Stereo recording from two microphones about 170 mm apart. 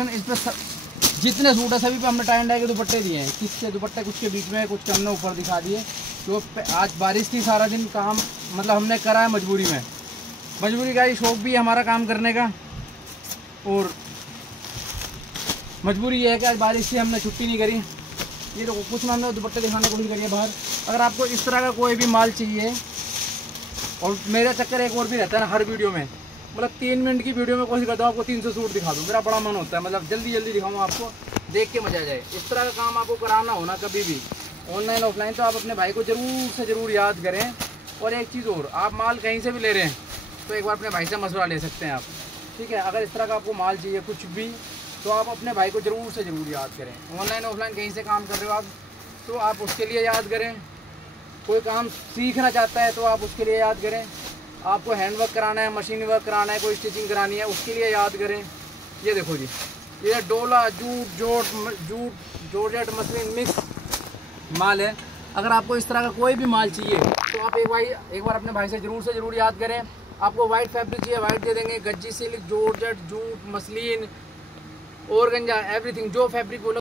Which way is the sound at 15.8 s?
20° right (ahead or behind).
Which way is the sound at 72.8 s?
10° right (ahead or behind).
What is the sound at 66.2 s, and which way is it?
Speech, 20° right (ahead or behind).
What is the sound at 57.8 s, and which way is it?
Speech, 10° right (ahead or behind).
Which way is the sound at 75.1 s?
Centre (ahead or behind).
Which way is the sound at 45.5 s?
15° right (ahead or behind).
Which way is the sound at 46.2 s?
5° right (ahead or behind).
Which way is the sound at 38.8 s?
10° right (ahead or behind).